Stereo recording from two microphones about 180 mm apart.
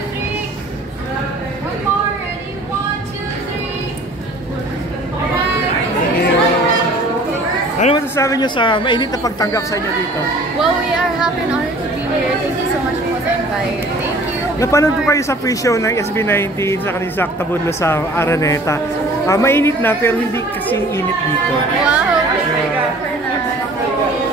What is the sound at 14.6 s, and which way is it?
A man's voice, 15° left (ahead or behind).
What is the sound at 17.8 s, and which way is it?
A man's voice, 15° left (ahead or behind).